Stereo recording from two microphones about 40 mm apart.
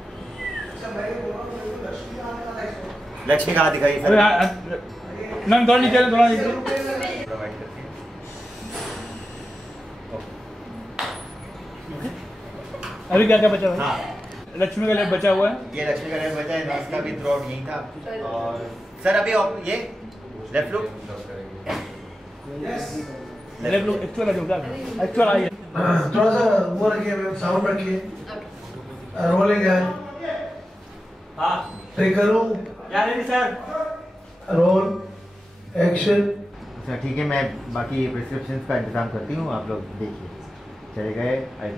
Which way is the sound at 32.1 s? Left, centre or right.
Centre.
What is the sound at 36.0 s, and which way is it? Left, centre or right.
A man's voice, centre.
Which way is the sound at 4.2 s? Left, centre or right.
Centre.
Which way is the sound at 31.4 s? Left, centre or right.
Centre.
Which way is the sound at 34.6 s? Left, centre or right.
Centre.